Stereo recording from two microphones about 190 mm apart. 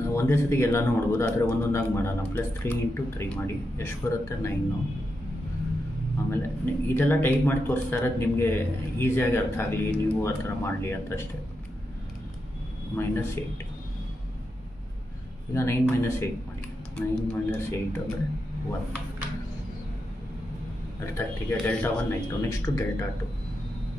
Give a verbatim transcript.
ಒಂದೇ ಸತಿಗೆ ಎಲ್ಲನೂ ಮಾಡ್ಬೋದು, ಆದರೆ ಒಂದೊಂದಾಗಿ ಮಾಡೋಣ. ಪ್ಲಸ್ ತ್ರೀ ಇಂಟು ತ್ರೀ ಮಾಡಿ ಎಷ್ಟು ಬರುತ್ತೆ? ನೈನು. ಆಮೇಲೆ ಇದೆಲ್ಲ ಟೈಪ್ ಮಾಡಿ ತೋರಿಸ್ತಾ ಇರೋದು ನಿಮಗೆ ಈಸಿಯಾಗಿ ಅರ್ಥ ಆಗಲಿ, ನೀವು ಆ ಥರ ಮಾಡಲಿ ಅಂತಷ್ಟೇ. Minus eight. ಈಗ ನೈನ್ ಮೈನಸ್ ಏಯ್ಟ್ ಮಾಡಿ. ನೈನ್ ಮೈನಸ್ ಏಯ್ಟ್ ಅಂದರೆ ಒನ್. ಅರ್ಥ ಆಗ್ತಿದೆಯಾ? ಡೆಲ್ಟಾ ಒನ್ ಆಯಿತು. Next delta to.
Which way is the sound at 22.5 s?
15° left (ahead or behind).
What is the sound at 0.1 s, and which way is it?
A man's voice, 10° left (ahead or behind).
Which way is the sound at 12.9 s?
10° left (ahead or behind).